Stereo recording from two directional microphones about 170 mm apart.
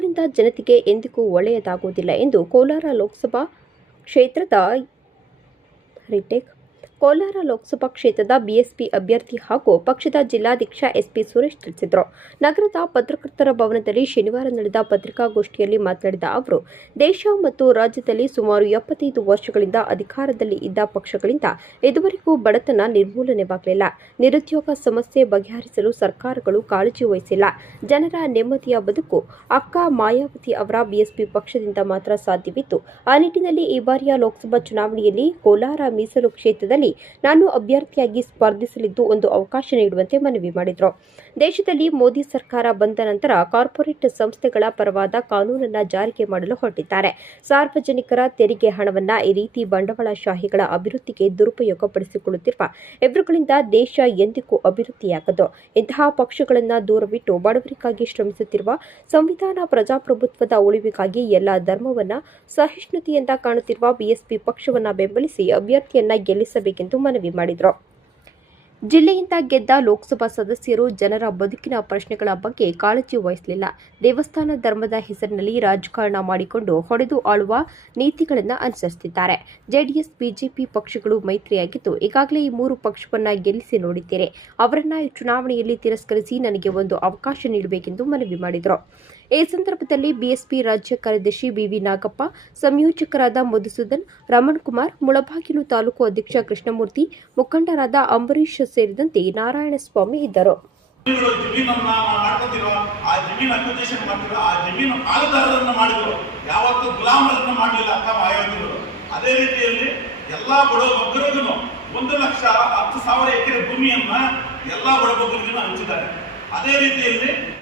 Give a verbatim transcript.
ಇದರಿಂದ ಜನತೆಗೆ ಎಂದಿಗೂ ಒಳ್ಳೆಯದಾಗುವುದಿಲ್ಲ ಎಂದು ಕೋಲಾರ ಲೋಕಸಭಾ ಕ್ಷೇತ್ರದ ರಿಟೇಕ್ ಕೋಲಾರ ಲೋಕಸಭಾ ಕ್ಷೇತ್ರದ ಬಿಎಸ್ಪಿ ಅಭ್ಯರ್ಥಿ ಹಾಗೂ ಪಕ್ಷದ ಜಿಲ್ಲಾಧ್ಯಕ್ಷ ಎಸ್ಪಿ ಸುರೇಶ್ ತಿಳಿಸಿದರು. ನಗರದ ಪತ್ರಕರ್ತರ ಭವನದಲ್ಲಿ ಶನಿವಾರ ನಡೆದ ಪತ್ರಿಕಾಗೋಷ್ಠಿಯಲ್ಲಿ ಮಾತನಾಡಿದ ಅವರು, ದೇಶ ಮತ್ತು ರಾಜ್ಯದಲ್ಲಿ ಸುಮಾರು ಎಪ್ಪತ್ತೈದು ವರ್ಷಗಳಿಂದ ಅಧಿಕಾರದಲ್ಲಿ ಇದ್ದ ಪಕ್ಷಗಳಿಂದ ಇದುವರೆಗೂ ಬಡತನ ನಿರ್ಮೂಲನೆವಾಗಲಿಲ್ಲ. ನಿರುದ್ಯೋಗ ಸಮಸ್ಯೆ ಬಗೆಹರಿಸಲು ಸರ್ಕಾರಗಳು ಕಾಳಜಿ ವಹಿಸಿಲ್ಲ. ಜನರ ನೆಮ್ಮದಿಯ ಬದುಕು ಅಕ್ಕ ಮಾಯಾವತಿ ಅವರ ಬಿಎಸ್ಪಿ ಪಕ್ಷದಿಂದ ಮಾತ್ರ ಸಾಧ್ಯವಿತ್ತು. ಆ ನಿಟ್ಟಿನಲ್ಲಿ ಈ ಬಾರಿಯ ಲೋಕಸಭಾ ಚುನಾವಣೆಯಲ್ಲಿ ಕೋಲಾರ ಮೀಸಲು ಕ್ಷೇತ್ರದಲ್ಲಿ ನಾನು ಅಭ್ಯರ್ಥಿಯಾಗಿ ಸ್ಪರ್ಧಿಸಲಿದ್ದು ಒಂದು ಅವಕಾಶ ನೀಡುವಂತೆ ಮನವಿ ಮಾಡಿದರು. ದೇಶದಲ್ಲಿ ಮೋದಿ ಸರ್ಕಾರ ಬಂದ ನಂತರ ಕಾರ್ಪೊರೇಟ್ ಸಂಸ್ಥೆಗಳ ಪರವಾದ ಕಾನೂನನ್ನು ಜಾರಿಗೆ ಮಾಡಲು ಹೊರಟಿದ್ದಾರೆ. ಸಾರ್ವಜನಿಕರ ತೆರಿಗೆ ಹಣವನ್ನು ಈ ರೀತಿ ಬಂಡವಾಳಶಾಹಿಗಳ ಅಭಿವೃದ್ಧಿಗೆ ದುರುಪಯೋಗಪಡಿಸಿಕೊಳ್ಳುತ್ತಿರುವ ಇವರುಗಳಿಂದ ದೇಶ ಎಂದಿಗೂ ಅಭಿವೃದ್ಧಿಯಾಗದು. ಇಂತಹ ಪಕ್ಷಗಳನ್ನು ದೂರವಿಟ್ಟು ಬಡವರಿಗಾಗಿ ಶ್ರಮಿಸುತ್ತಿರುವ ಸಂವಿಧಾನ ಪ್ರಜಾಪ್ರಭುತ್ವದ ಉಳಿವಿಗಾಗಿ ಎಲ್ಲ ಧರ್ಮವನ್ನ ಸಹಿಷ್ಣುತೆಯಿಂದ ಕಾಣುತ್ತಿರುವ ಬಿಎಸ್ಪಿ ಪಕ್ಷವನ್ನು ಬೆಂಬಲಿಸಿ ಅಭ್ಯರ್ಥಿಯನ್ನ ಗೆಲ್ಲಿಸಬೇಕೆಂದು ಮನವಿ ಮಾಡಿದರು. ಜಿಲ್ಲೆಯಿಂದ ಗೆದ್ದ ಲೋಕಸಭಾ ಸದಸ್ಯರು ಜನರ ಬದುಕಿನ ಪ್ರಶ್ನೆಗಳ ಬಗ್ಗೆ ಕಾಳಜಿ ವಹಿಸಲಿಲ್ಲ. ದೇವಸ್ಥಾನ ಧರ್ಮದ ಹೆಸರಿನಲ್ಲಿ ರಾಜಕಾರಣ ಮಾಡಿಕೊಂಡು ಹೊಡೆದು ಆಳುವ ನೀತಿಗಳನ್ನು ಅನುಸರಿಸುತ್ತಿದ್ದಾರೆ. ಜೆಡಿಎಸ್ ಬಿಜೆಪಿ ಪಕ್ಷಗಳು ಮೈತ್ರಿಯಾಗಿದ್ದು ಈಗಾಗಲೇ ಈ ಮೂರು ಪಕ್ಷವನ್ನ ಗೆಲ್ಲಿಸಿ ನೋಡಿದ್ದೇನೆ. ಅವರನ್ನ ಈ ಚುನಾವಣೆಯಲ್ಲಿ ತಿರಸ್ಕರಿಸಿ ನನಗೆ ಒಂದು ಅವಕಾಶ ನೀಡಬೇಕೆಂದು ಮನವಿ ಮಾಡಿದರು. ಈ ಸಂದರ್ಭದಲ್ಲಿ ಬಿಎಸ್ಪಿ ರಾಜ್ಯ ಕಾರ್ಯದರ್ಶಿ ಬಿವಿ ನಾಗಪ್ಪ, ಸಂಯೋಜಕರಾದ ಮಧುಸೂದನ್, ರಮಣ್ ಕುಮಾರ್, ಮುಳಬಾಗಿಲು ತಾಲೂಕು ಅಧ್ಯಕ್ಷ ಕೃಷ್ಣಮೂರ್ತಿ, ಮುಖಂಡರಾದ ಅಂಬರೀಶ್ ಸೇರಿದಂತೆ ನಾರಾಯಣಸ್ವಾಮಿ ಇದ್ದರು. ಅದೇ ರೀತಿಯಲ್ಲಿ ಎಲ್ಲಾ ಬಡ ಬಗ್ಗರಿಗೂ ಒಂದು ಲಕ್ಷ ಹತ್ತು ಸಾವಿರ ಎಕರೆ ಭೂಮಿಯನ್ನ ಎಲ್ಲಾ ಬಡ ಬಗ್ಗರಿಗೂ ಹಂಚಿದ್ದಾರೆ. ಅದೇ ರೀತಿಯಲ್ಲಿ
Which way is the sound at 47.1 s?
10° right (ahead or behind).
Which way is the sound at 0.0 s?
5° right (ahead or behind).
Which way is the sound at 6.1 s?
10° right (ahead or behind).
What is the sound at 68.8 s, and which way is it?
Speech, 15° right (ahead or behind).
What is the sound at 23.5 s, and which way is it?
A woman's voice, 10° right (ahead or behind).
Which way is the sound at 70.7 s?
15° right (ahead or behind).